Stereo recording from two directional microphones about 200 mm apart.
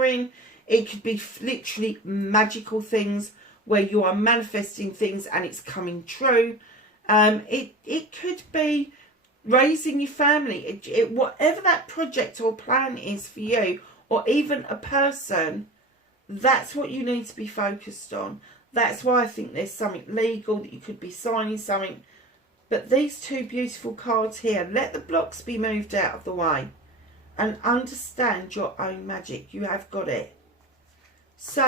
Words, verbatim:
It could be literally magical things where you are manifesting things and it's coming true. Um, it, it could be raising your family. It, it, whatever that project or plan is for you, or even a person, that's what you need to be focused on. That's why I think there's something legal that you could be signing something. But these two beautiful cards here, let the blocks be moved out of the way and understand your own magic. You have got it. So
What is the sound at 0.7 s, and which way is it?
A woman's voice, 40° left (ahead or behind).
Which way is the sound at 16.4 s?
35° left (ahead or behind).